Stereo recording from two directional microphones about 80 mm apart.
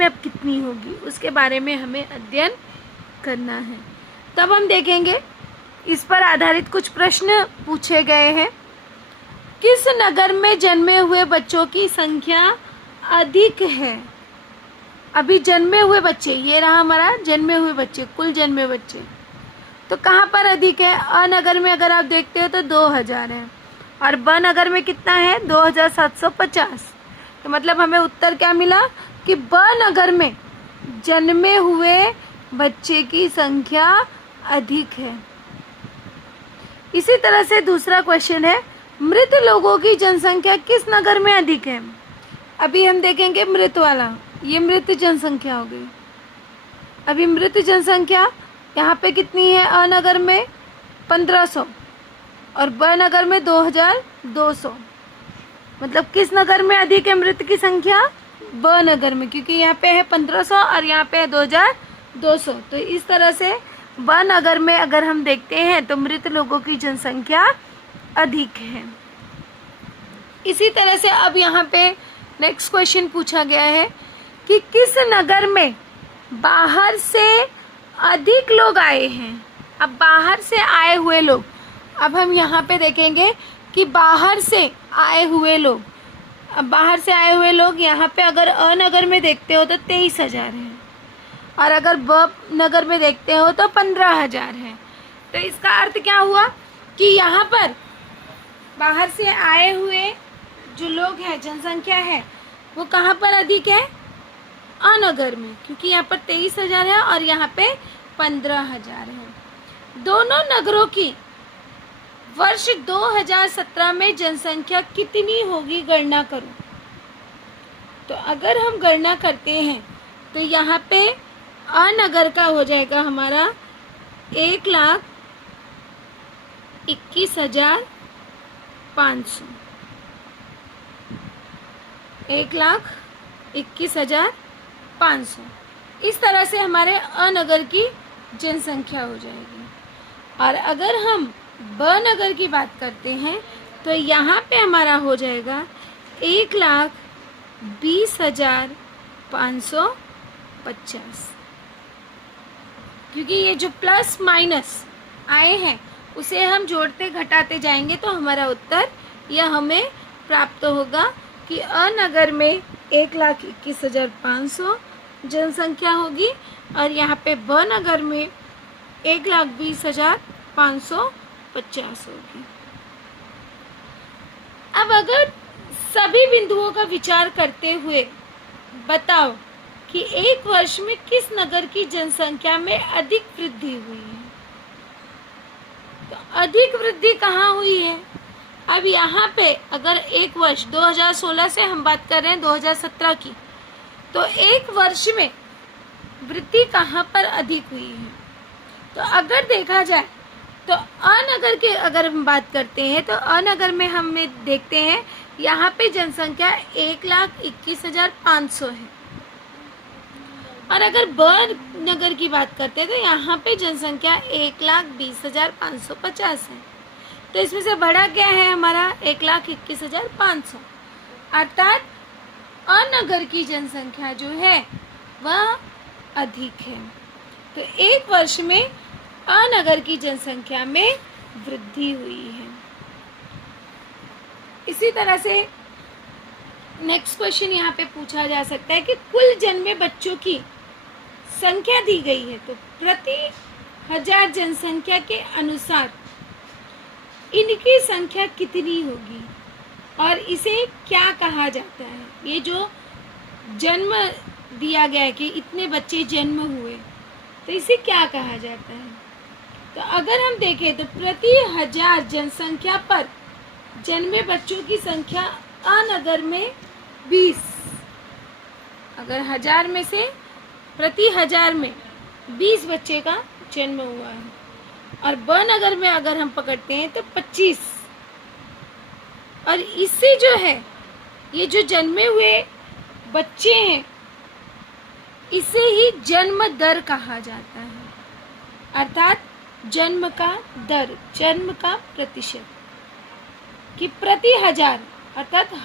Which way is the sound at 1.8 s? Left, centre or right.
Right.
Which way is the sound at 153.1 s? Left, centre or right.
Left.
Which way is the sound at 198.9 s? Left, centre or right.
Left.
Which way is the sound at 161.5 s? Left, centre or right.
Left.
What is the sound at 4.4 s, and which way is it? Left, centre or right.
A woman's voice, left.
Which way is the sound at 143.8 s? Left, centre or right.
Left.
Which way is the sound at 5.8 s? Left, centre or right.
Left.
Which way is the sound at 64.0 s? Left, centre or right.
Left.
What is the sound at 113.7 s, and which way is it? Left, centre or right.
A woman's voice, left.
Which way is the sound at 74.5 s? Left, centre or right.
Left.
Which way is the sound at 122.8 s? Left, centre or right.
Left.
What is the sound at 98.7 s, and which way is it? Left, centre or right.
A woman's voice, left.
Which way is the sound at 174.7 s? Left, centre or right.
Left.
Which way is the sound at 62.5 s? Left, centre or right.
Left.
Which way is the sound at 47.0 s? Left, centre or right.
Left.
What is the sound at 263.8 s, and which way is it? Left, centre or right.
A woman's voice, left.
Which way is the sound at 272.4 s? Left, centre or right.
Left.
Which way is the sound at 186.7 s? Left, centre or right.
Left.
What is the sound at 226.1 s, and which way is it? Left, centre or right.
A woman's voice, left.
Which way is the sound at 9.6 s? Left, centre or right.
Left.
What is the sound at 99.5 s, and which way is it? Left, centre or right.
A woman's voice, left.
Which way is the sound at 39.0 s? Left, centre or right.
Left.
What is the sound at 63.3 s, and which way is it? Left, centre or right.
Speech, left.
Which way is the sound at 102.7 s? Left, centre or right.
Left.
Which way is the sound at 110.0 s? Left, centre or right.
Left.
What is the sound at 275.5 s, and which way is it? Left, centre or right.
A woman's voice, left.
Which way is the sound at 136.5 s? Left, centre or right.
Left.